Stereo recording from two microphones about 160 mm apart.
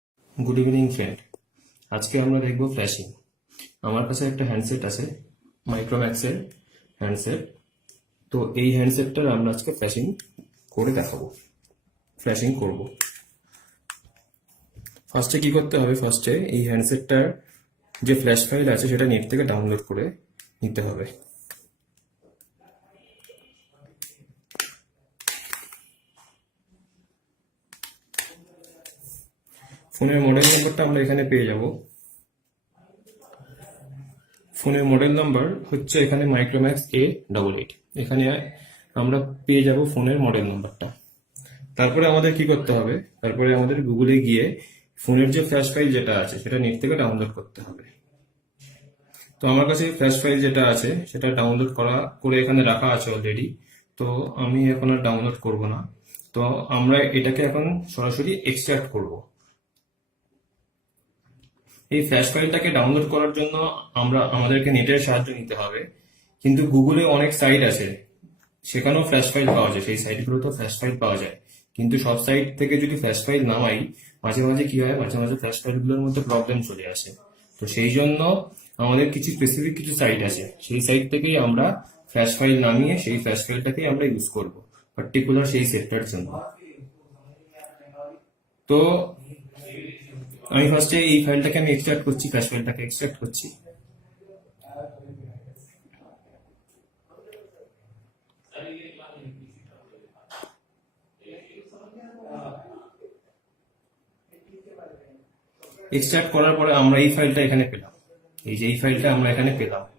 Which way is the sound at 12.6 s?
75° right (ahead or behind).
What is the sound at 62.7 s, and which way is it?
Speech, 65° right (ahead or behind).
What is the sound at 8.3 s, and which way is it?
Speech, 50° right (ahead or behind).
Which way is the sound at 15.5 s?
90° right.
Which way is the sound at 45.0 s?
90° right.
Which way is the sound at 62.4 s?
80° right.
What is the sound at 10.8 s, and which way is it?
Speech, 85° right.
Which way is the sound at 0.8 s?
55° right (ahead or behind).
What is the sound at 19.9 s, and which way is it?
Speech, 75° right (ahead or behind).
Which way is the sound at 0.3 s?
65° right (ahead or behind).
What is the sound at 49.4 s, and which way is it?
Speech, 90° right.